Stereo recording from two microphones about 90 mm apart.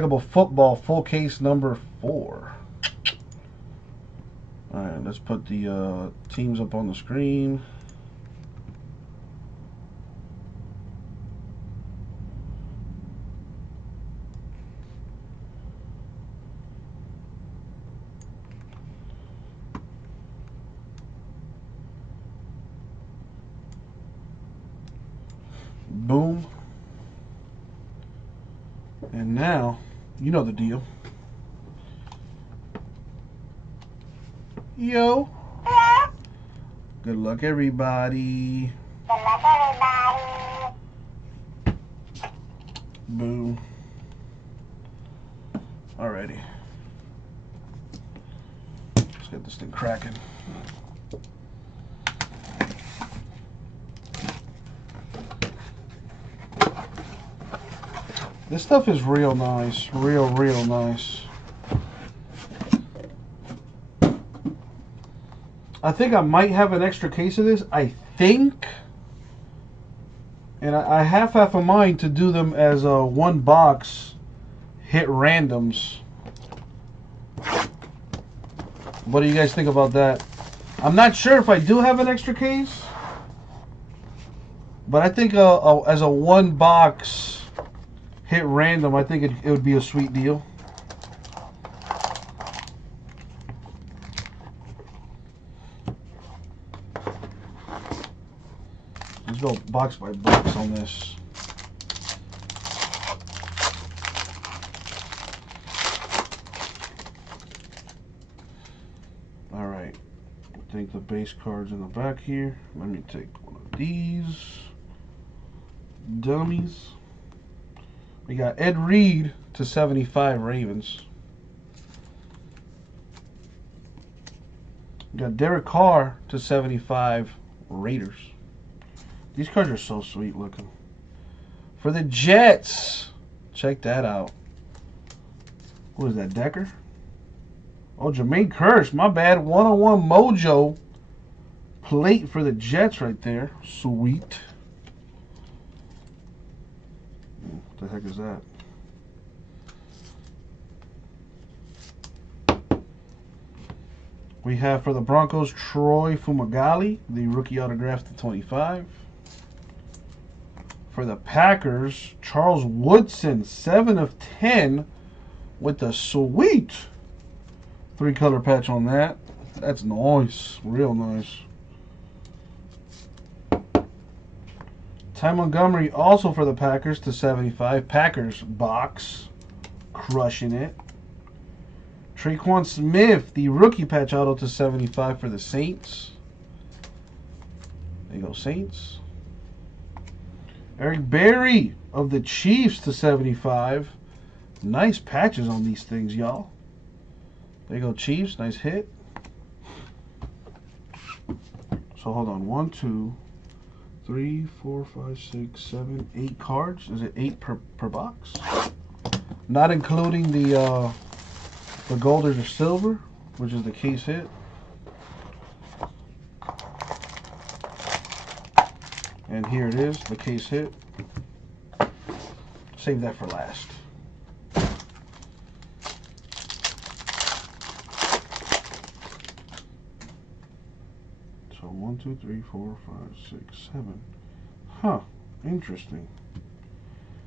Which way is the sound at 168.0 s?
10° left (ahead or behind).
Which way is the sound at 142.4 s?
10° left (ahead or behind).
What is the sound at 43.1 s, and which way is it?
Speech, 10° left (ahead or behind).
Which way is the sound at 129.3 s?
5° left (ahead or behind).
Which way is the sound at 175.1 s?
10° left (ahead or behind).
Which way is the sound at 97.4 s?
10° right (ahead or behind).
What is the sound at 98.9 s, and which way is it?
Typing, 10° right (ahead or behind).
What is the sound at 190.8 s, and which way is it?
Speech, 10° left (ahead or behind).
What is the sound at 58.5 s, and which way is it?
Speech, 15° left (ahead or behind).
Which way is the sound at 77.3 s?
10° right (ahead or behind).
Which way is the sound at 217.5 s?
15° right (ahead or behind).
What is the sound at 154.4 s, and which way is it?
Speech, 10° left (ahead or behind).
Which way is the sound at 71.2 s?
10° left (ahead or behind).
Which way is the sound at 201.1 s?
5° right (ahead or behind).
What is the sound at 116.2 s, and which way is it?
Speech, 5° left (ahead or behind).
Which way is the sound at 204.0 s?
5° left (ahead or behind).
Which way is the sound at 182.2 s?
10° left (ahead or behind).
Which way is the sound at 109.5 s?
10° left (ahead or behind).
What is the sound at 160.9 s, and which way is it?
Speech, 10° left (ahead or behind).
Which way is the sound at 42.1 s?
Centre (ahead or behind).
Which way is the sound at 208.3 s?
5° right (ahead or behind).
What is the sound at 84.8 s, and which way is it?
Speech, 10° left (ahead or behind).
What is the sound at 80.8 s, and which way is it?
Speech, 5° left (ahead or behind).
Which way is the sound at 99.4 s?
5° right (ahead or behind).